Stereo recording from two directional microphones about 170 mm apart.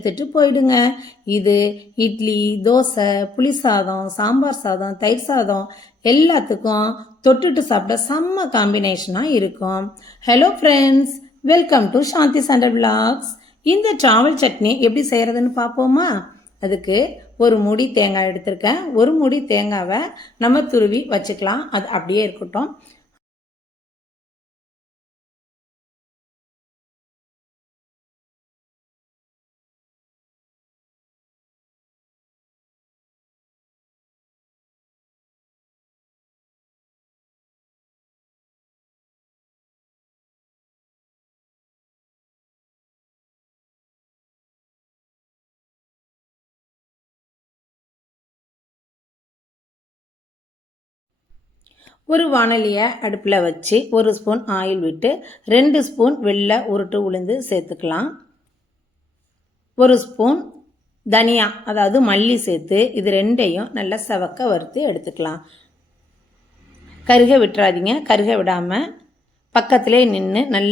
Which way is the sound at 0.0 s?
25° left (ahead or behind).